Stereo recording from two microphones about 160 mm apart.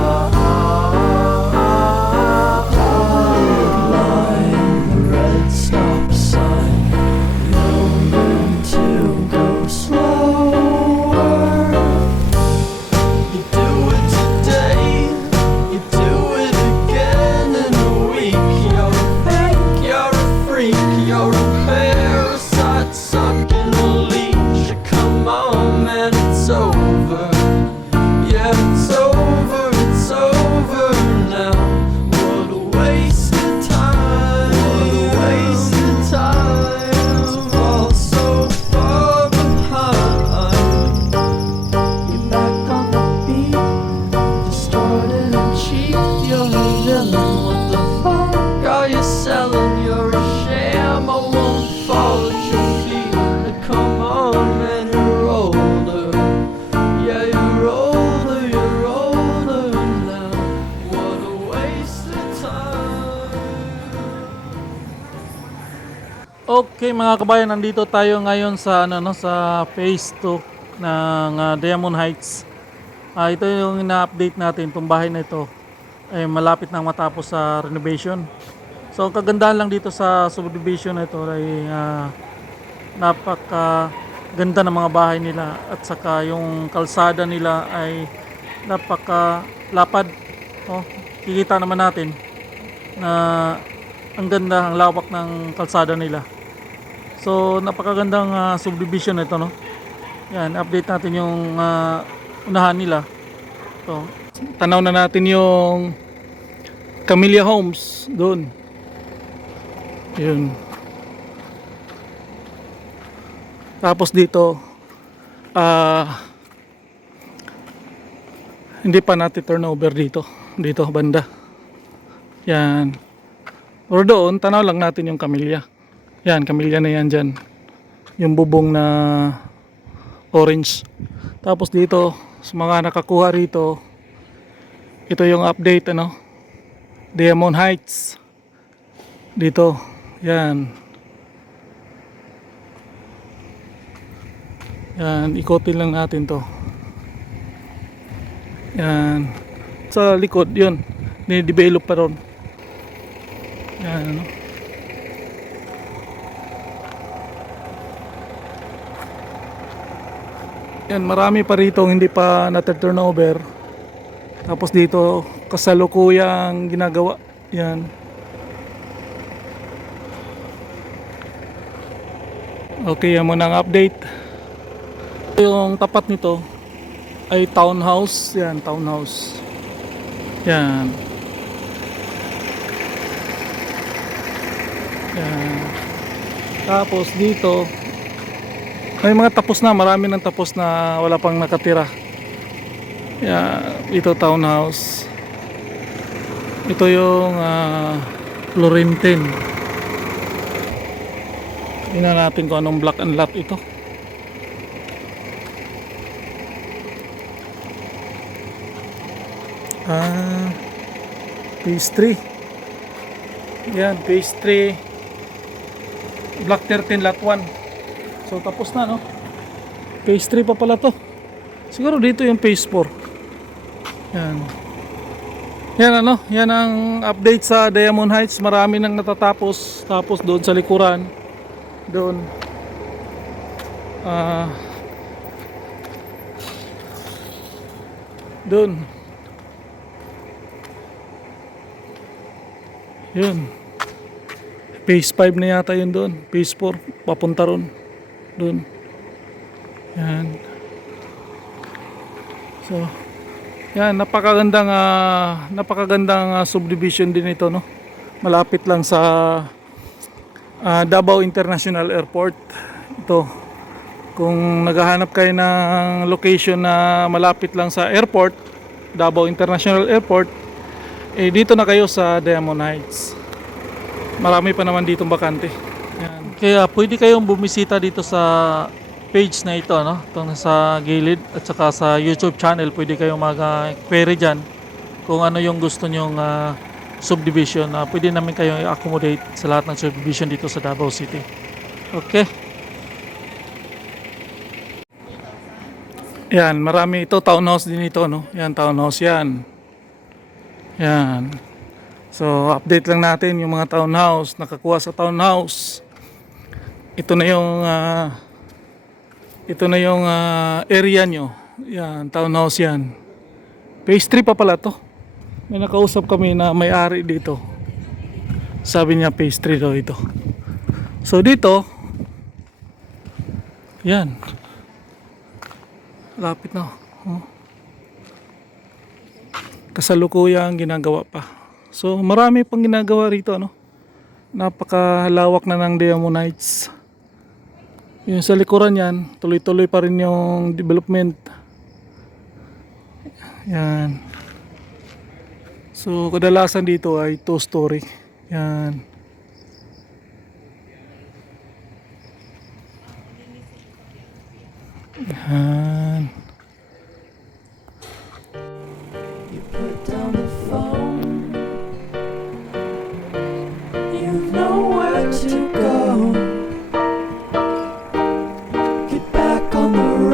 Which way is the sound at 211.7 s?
20° right (ahead or behind).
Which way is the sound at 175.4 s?
30° right (ahead or behind).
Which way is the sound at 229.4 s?
35° right (ahead or behind).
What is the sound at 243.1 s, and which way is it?
Speech, 10° right (ahead or behind).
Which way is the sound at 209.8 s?
20° right (ahead or behind).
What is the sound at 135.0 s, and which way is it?
Speech, 10° right (ahead or behind).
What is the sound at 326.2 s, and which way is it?
Speech, 10° right (ahead or behind).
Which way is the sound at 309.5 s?
10° right (ahead or behind).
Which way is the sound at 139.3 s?
10° right (ahead or behind).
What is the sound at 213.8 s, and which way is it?
A man's voice, 10° right (ahead or behind).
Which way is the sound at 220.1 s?
35° right (ahead or behind).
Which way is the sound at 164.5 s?
20° right (ahead or behind).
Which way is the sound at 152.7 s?
70° right (ahead or behind).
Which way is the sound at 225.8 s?
25° right (ahead or behind).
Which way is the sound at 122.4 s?
5° right (ahead or behind).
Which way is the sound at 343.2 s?
20° right (ahead or behind).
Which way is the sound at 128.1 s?
20° right (ahead or behind).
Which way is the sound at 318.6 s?
Centre (ahead or behind).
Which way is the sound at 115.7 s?
10° right (ahead or behind).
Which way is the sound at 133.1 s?
20° right (ahead or behind).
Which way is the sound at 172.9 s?
Centre (ahead or behind).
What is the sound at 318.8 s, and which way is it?
Speech, 15° right (ahead or behind).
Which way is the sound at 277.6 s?
Centre (ahead or behind).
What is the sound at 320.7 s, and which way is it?
Speech, 15° right (ahead or behind).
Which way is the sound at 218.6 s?
30° right (ahead or behind).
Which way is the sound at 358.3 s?
Centre (ahead or behind).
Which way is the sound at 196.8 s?
Centre (ahead or behind).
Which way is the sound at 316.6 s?
20° right (ahead or behind).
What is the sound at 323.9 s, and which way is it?
Speech, 35° right (ahead or behind).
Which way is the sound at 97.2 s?
Centre (ahead or behind).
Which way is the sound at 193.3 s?
5° right (ahead or behind).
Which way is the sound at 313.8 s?
5° right (ahead or behind).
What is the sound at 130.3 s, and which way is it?
A man's voice, centre (ahead or behind).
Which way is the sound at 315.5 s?
50° right (ahead or behind).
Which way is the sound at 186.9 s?
40° right (ahead or behind).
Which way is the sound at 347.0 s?
25° right (ahead or behind).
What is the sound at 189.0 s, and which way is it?
Speech, 15° right (ahead or behind).